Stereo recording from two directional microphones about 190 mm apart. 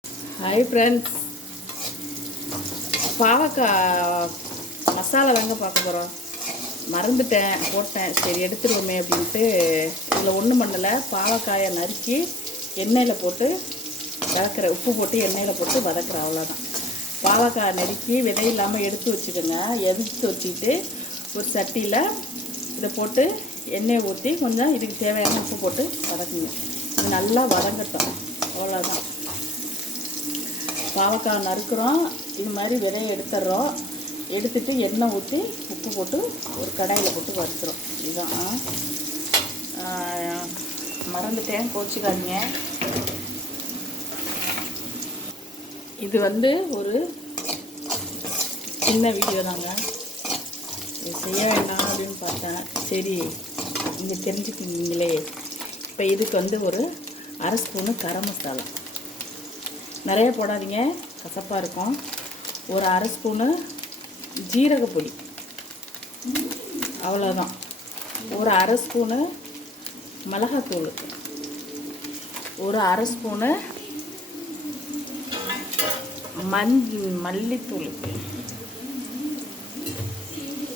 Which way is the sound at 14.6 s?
40° left (ahead or behind).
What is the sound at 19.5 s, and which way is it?
Speech, 25° left (ahead or behind).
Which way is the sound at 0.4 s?
35° left (ahead or behind).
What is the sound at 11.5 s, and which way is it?
Stir, 35° left (ahead or behind).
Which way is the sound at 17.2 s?
40° left (ahead or behind).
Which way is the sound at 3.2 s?
40° left (ahead or behind).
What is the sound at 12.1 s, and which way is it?
Speech, 40° left (ahead or behind).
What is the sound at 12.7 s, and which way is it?
Speech, 30° left (ahead or behind).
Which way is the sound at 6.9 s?
40° left (ahead or behind).